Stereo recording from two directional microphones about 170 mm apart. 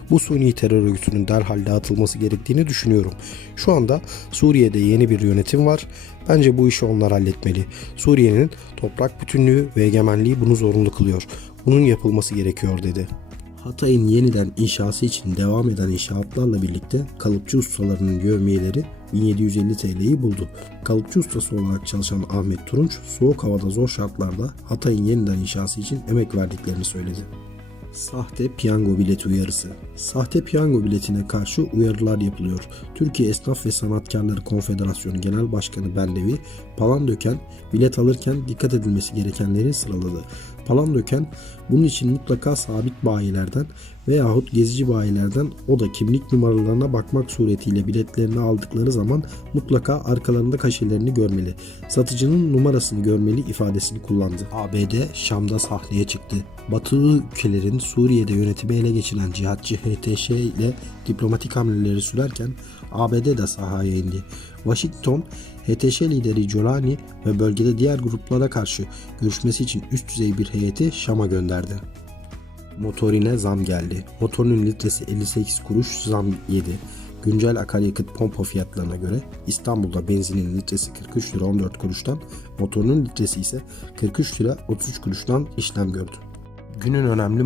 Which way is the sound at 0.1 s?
55° left (ahead or behind).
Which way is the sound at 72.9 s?
25° left (ahead or behind).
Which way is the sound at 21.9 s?
30° left (ahead or behind).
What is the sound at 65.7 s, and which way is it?
Speech, 25° left (ahead or behind).